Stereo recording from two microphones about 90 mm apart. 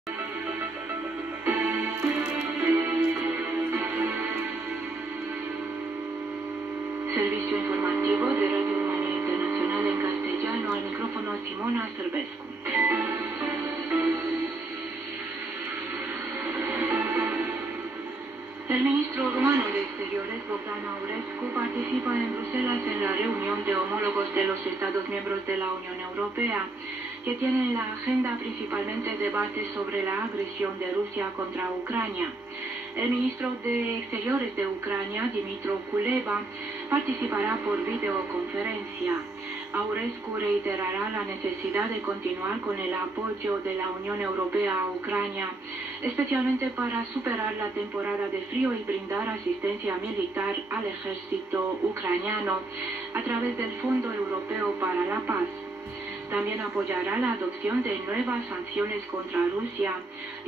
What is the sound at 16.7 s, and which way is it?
Music, 20° right (ahead or behind).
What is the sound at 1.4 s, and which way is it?
Music, 20° right (ahead or behind).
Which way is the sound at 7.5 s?
15° right (ahead or behind).